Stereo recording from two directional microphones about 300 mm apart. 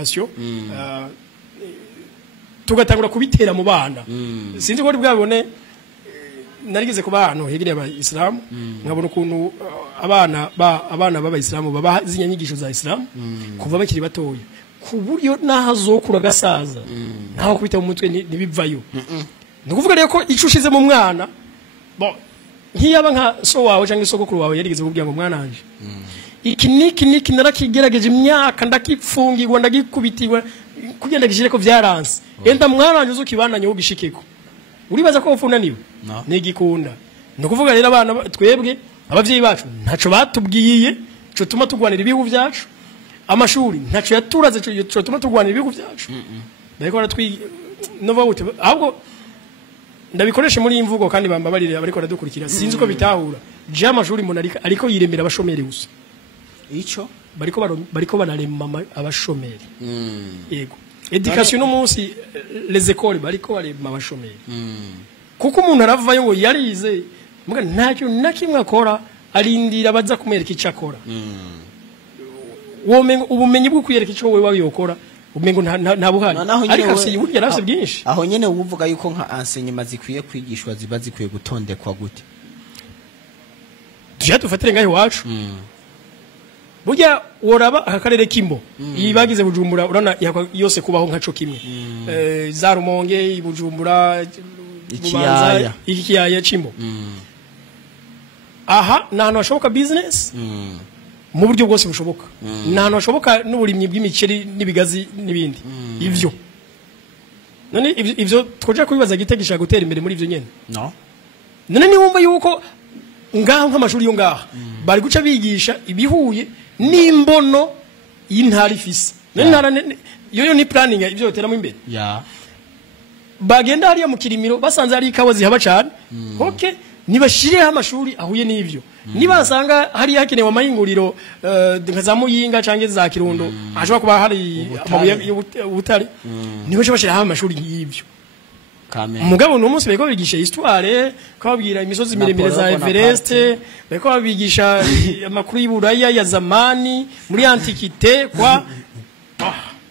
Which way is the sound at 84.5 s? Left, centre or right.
Centre.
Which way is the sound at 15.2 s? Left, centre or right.
Centre.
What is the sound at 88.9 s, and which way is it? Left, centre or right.
Speech, centre.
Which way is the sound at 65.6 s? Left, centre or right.
Centre.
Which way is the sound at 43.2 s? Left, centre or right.
Centre.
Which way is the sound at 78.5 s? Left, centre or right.
Right.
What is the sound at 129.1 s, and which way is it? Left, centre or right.
Speech, centre.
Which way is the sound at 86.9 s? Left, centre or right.
Centre.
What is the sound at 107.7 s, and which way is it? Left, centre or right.
A woman's voice, centre.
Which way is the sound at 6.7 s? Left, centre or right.
Centre.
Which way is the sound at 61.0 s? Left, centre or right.
Centre.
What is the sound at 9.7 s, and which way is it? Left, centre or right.
A man's voice, centre.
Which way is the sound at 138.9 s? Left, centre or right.
Centre.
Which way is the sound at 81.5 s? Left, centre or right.
Centre.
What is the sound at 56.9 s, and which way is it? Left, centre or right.
A man's voice, centre.